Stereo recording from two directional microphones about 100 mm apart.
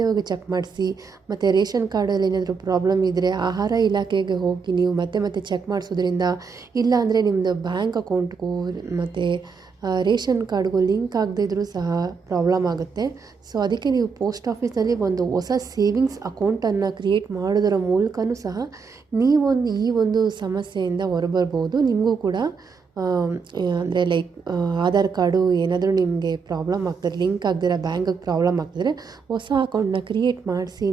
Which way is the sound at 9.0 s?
55° right (ahead or behind).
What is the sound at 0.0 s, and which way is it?
A woman's voice, 40° right (ahead or behind).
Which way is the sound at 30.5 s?
35° right (ahead or behind).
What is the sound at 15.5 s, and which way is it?
A woman's voice, 40° right (ahead or behind).